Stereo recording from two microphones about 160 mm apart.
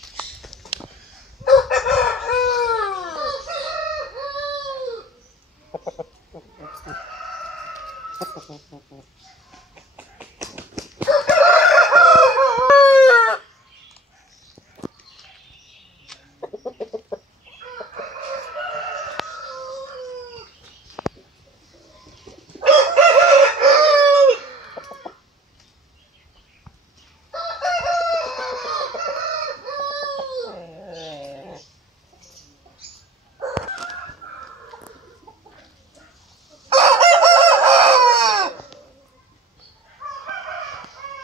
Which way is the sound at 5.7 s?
20° left (ahead or behind).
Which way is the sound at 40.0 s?
Centre (ahead or behind).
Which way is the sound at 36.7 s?
40° right (ahead or behind).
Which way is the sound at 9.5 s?
5° right (ahead or behind).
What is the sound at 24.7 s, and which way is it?
Chicken, centre (ahead or behind).